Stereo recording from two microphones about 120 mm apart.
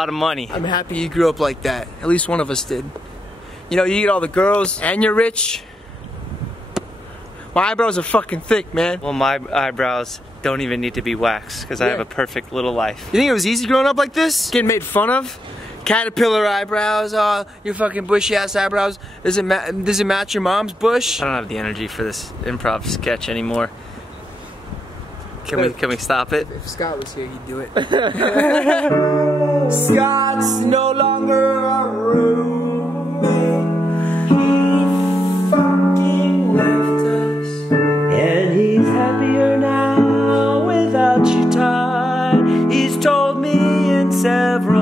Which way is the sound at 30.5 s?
60° right (ahead or behind).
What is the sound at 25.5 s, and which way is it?
Speech, centre (ahead or behind).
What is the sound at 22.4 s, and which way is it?
Speech, 5° left (ahead or behind).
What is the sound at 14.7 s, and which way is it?
Speech, 20° left (ahead or behind).